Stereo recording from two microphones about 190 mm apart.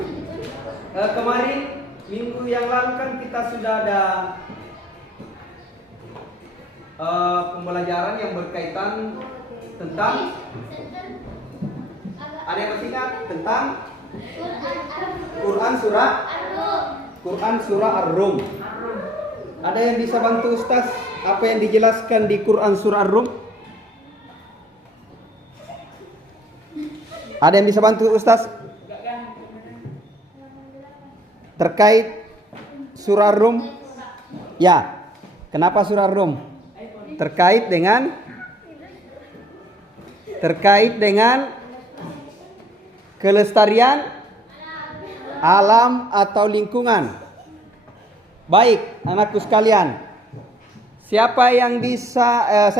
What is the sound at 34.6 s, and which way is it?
A man's voice, 20° right (ahead or behind).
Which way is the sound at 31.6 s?
20° right (ahead or behind).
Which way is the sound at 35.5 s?
20° right (ahead or behind).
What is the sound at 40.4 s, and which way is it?
Speech, 15° right (ahead or behind).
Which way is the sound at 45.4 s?
15° right (ahead or behind).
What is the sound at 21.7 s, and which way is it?
A man's voice, 40° right (ahead or behind).